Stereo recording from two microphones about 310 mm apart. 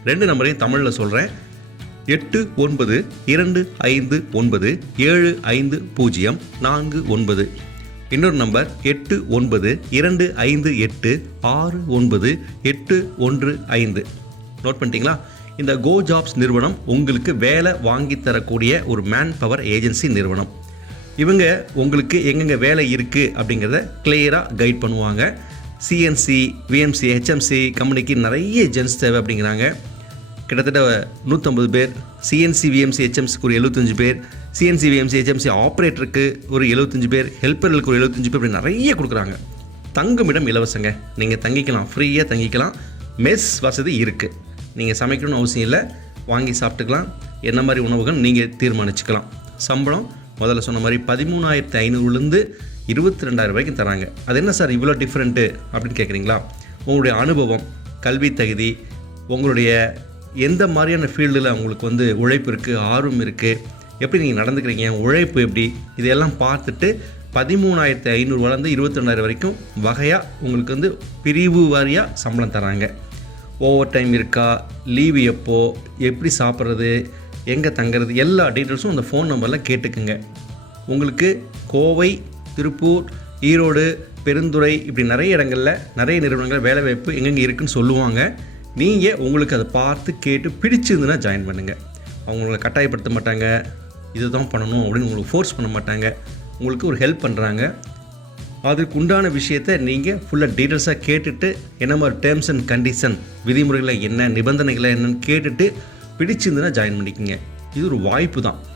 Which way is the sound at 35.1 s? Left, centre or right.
Right.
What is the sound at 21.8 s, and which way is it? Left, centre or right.
A man's voice, right.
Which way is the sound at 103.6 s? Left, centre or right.
Right.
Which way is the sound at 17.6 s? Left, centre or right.
Right.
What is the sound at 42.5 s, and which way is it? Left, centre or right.
Speech, right.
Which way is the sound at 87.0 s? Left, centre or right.
Right.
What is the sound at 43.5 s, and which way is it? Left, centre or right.
A man's voice, right.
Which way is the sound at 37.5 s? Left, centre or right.
Right.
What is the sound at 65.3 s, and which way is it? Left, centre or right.
Speech, right.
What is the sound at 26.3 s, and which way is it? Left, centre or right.
A man's voice, right.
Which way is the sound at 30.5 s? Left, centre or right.
Right.